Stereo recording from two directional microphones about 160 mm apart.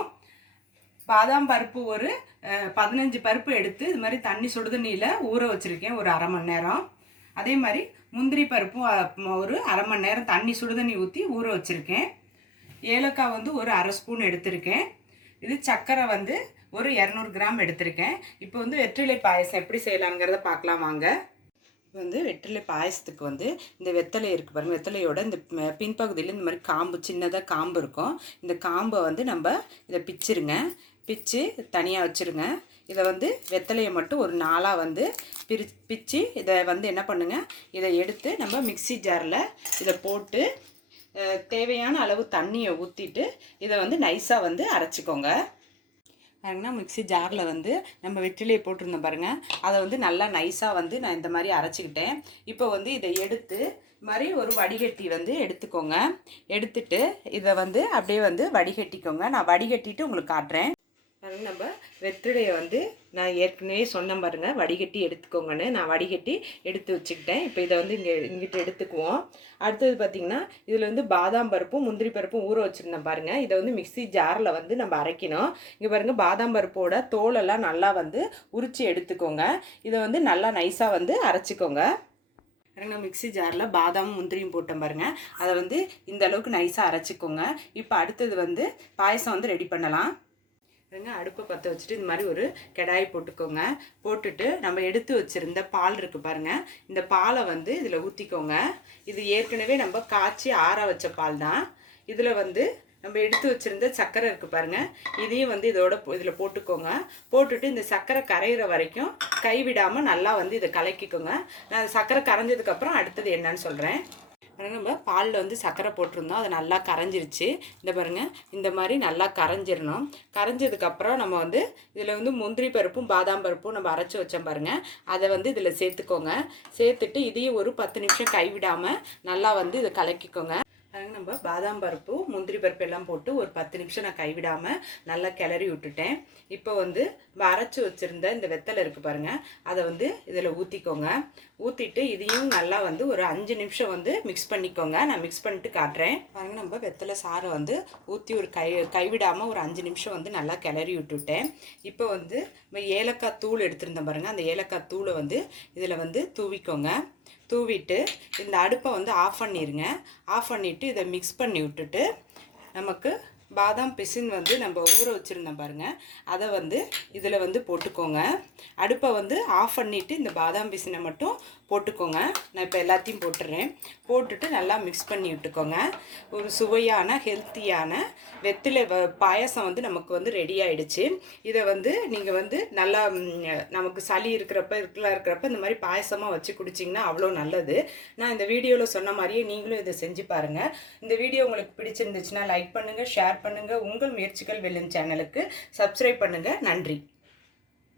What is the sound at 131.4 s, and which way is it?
A woman's voice, 50° left (ahead or behind).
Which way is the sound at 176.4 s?
40° left (ahead or behind).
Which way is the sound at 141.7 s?
45° left (ahead or behind).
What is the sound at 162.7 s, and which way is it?
A woman's voice, 55° left (ahead or behind).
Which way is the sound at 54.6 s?
70° left (ahead or behind).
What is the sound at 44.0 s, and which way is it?
A woman's voice, 35° left (ahead or behind).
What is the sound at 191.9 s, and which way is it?
A woman's voice, 30° left (ahead or behind).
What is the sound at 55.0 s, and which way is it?
Speech, 50° left (ahead or behind).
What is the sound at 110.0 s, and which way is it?
A woman's voice, 45° left (ahead or behind).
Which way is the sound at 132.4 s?
45° left (ahead or behind).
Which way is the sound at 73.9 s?
35° left (ahead or behind).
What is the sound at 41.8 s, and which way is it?
Speech, 40° left (ahead or behind).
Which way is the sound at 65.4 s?
35° left (ahead or behind).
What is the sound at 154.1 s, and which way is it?
A woman's voice, 45° left (ahead or behind).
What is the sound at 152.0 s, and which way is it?
Speech, 55° left (ahead or behind).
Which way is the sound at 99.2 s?
55° left (ahead or behind).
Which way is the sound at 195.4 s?
30° left (ahead or behind).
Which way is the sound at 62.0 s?
60° left (ahead or behind).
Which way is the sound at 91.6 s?
55° left (ahead or behind).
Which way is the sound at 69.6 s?
35° left (ahead or behind).